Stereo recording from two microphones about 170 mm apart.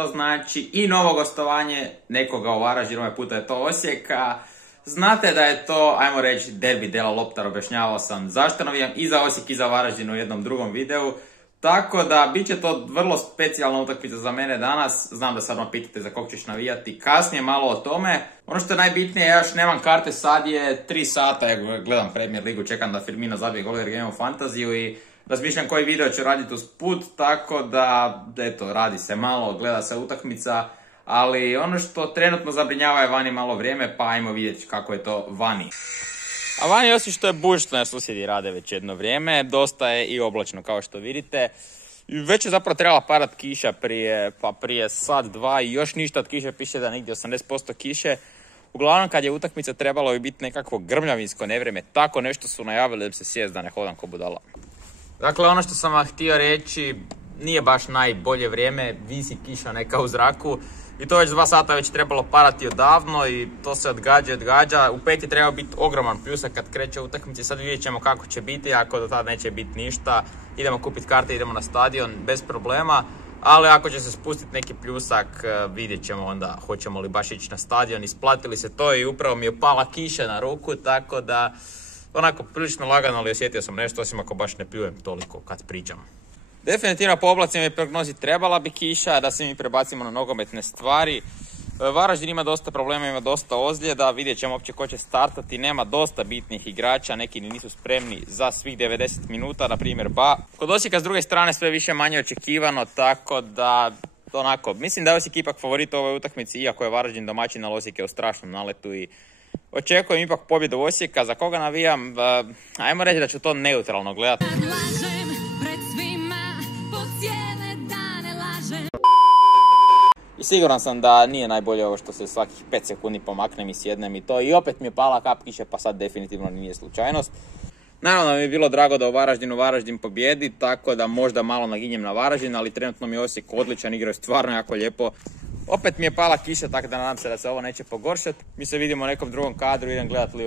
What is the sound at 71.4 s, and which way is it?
A man's voice, 10° left (ahead or behind).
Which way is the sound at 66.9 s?
10° left (ahead or behind).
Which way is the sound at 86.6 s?
Centre (ahead or behind).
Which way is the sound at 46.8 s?
15° left (ahead or behind).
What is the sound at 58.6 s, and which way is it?
Speech, 5° left (ahead or behind).